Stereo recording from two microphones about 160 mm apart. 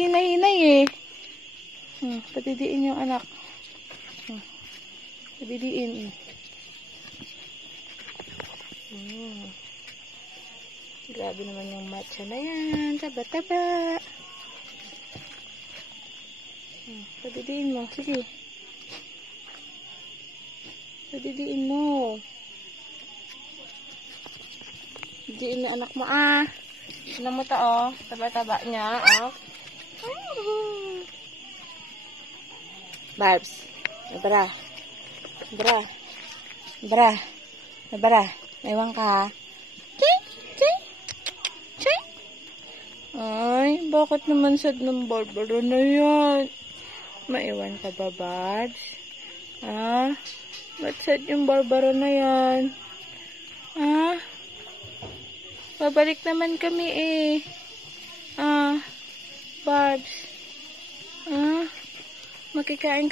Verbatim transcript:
Inay-inay eh. Hmm, patidiin yung anak. Hmm, patidiin eh. Hmm. Grabe naman yung matcha na yan. Taba-taba. Hmm, patidiin mo. Sige. Patidiin mo. Diin na anak mo ah. Tignan mo ta oh. Taba-taba niya oh. Barbs. Nabara. Nabara. Nabara. Nabara. Naiwan ka. Chay. Chay. Chay. Ay, bakit naman sad ng Barbara na yan? Maiwan ka ba, Barbs? Ah? Ba't sad yung Barbara na yan? Ah? Babalik naman kami eh. Ah? Barbs? Ah? Makikain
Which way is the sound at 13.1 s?
15° right (ahead or behind).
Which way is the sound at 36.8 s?
20° right (ahead or behind).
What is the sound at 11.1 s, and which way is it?
Mantra, 15° left (ahead or behind).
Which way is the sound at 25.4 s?
25° right (ahead or behind).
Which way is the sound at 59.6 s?
5° right (ahead or behind).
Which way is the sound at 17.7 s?
20° right (ahead or behind).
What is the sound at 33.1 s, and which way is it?
Speech, 20° right (ahead or behind).